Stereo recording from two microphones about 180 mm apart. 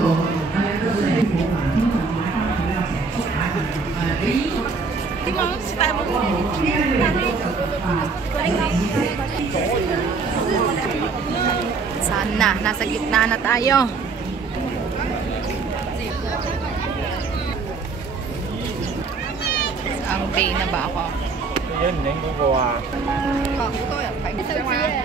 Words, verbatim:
啲網時代冇saan na? Nasa gitna na tayo. Ang bay na ba ako? Yan, hindi ko gawa. Có, tôi phải biết sao kia.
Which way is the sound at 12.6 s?
5° left (ahead or behind).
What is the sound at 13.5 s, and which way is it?
Speech, 20° left (ahead or behind).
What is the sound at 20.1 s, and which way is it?
Speech, 10° left (ahead or behind).